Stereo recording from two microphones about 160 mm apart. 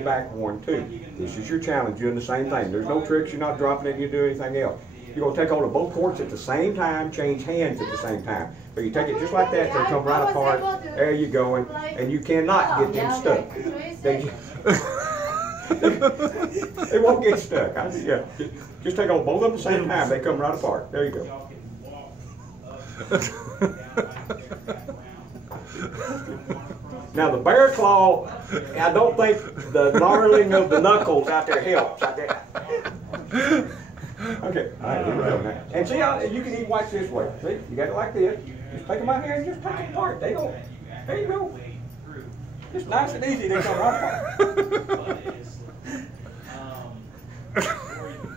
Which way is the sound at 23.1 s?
20° right (ahead or behind).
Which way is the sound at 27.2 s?
10° left (ahead or behind).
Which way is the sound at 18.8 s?
5° left (ahead or behind).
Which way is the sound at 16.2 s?
15° right (ahead or behind).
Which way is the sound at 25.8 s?
15° right (ahead or behind).